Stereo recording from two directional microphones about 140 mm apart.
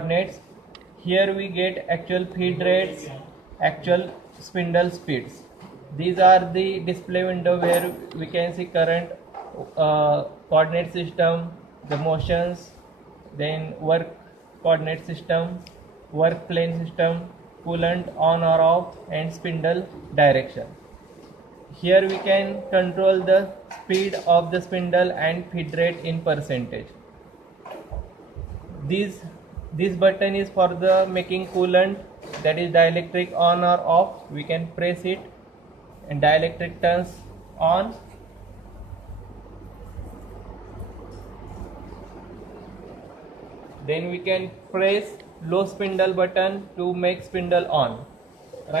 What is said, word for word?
coordinates. Here we get actual feed rates, actual spindle speeds. These are the display window where we can see current uh, coordinate system, the motions, then work coordinate system, work plane system, coolant on or off, and spindle direction. Here we can control the speed of the spindle and feed rate in percentage. These this button is for the making coolant, that is dielectric on or off. We can press it and dielectric turns on. Then we can press low spindle button to make spindle on.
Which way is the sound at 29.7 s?
65° right (ahead or behind).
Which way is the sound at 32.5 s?
70° right (ahead or behind).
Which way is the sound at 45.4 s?
65° right (ahead or behind).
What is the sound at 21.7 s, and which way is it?
Speech, 70° right (ahead or behind).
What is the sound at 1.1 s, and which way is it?
Speech, 70° right (ahead or behind).